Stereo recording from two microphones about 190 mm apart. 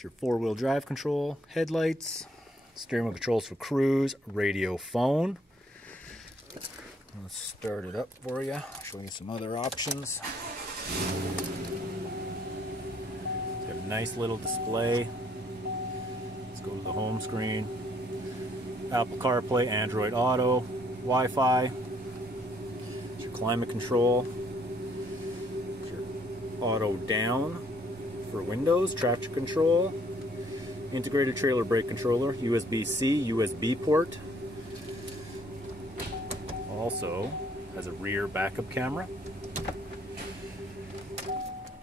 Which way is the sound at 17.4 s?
20° right (ahead or behind).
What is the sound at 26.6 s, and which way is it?
Speech, 20° right (ahead or behind).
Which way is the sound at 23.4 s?
20° right (ahead or behind).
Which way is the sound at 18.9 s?
20° right (ahead or behind).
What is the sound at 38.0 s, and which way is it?
Speech, 10° right (ahead or behind).